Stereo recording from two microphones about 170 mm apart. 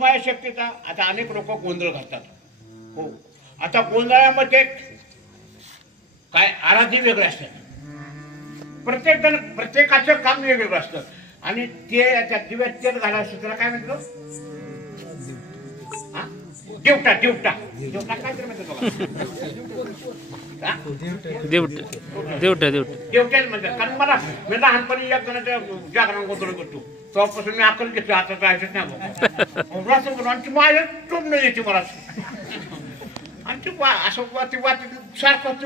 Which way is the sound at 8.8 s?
15° right (ahead or behind).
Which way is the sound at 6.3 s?
30° right (ahead or behind).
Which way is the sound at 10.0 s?
10° left (ahead or behind).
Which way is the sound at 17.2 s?
5° left (ahead or behind).